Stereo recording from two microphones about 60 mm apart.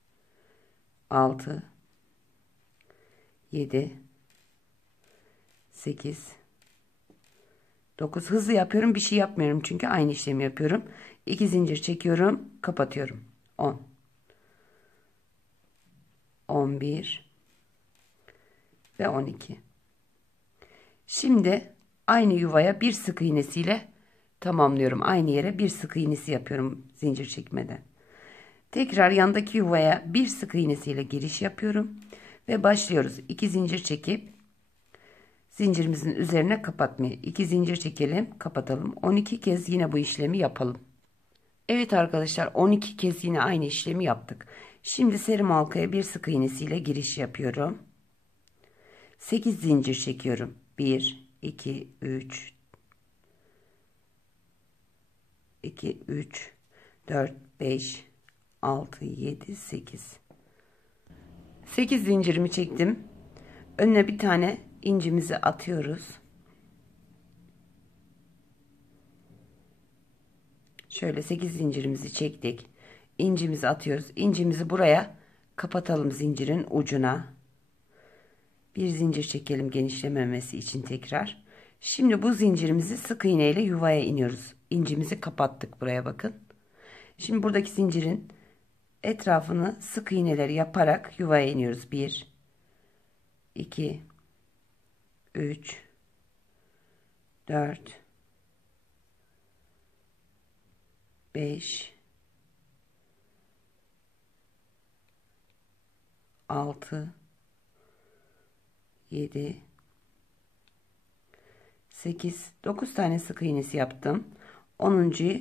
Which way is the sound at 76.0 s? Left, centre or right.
Left.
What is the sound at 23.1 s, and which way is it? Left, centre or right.
A woman's voice, left.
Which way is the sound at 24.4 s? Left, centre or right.
Centre.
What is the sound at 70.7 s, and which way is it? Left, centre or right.
A woman's voice, left.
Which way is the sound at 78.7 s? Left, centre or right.
Left.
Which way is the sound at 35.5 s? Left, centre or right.
Left.